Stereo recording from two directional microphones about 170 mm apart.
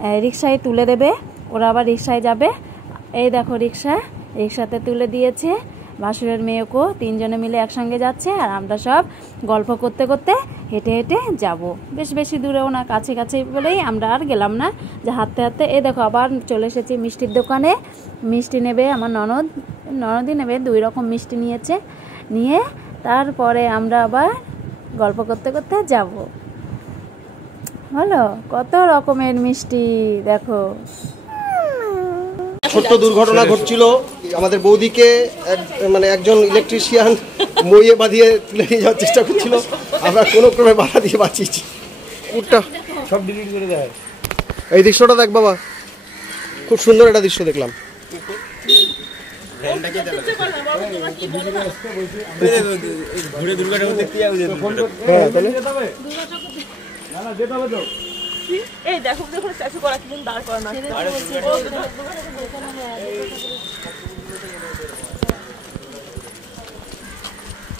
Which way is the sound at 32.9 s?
Centre (ahead or behind).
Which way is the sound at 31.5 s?
15° right (ahead or behind).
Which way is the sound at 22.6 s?
15° right (ahead or behind).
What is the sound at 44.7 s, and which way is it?
Speech, 10° right (ahead or behind).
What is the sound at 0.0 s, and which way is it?
A woman's voice, 15° right (ahead or behind).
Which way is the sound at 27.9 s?
15° right (ahead or behind).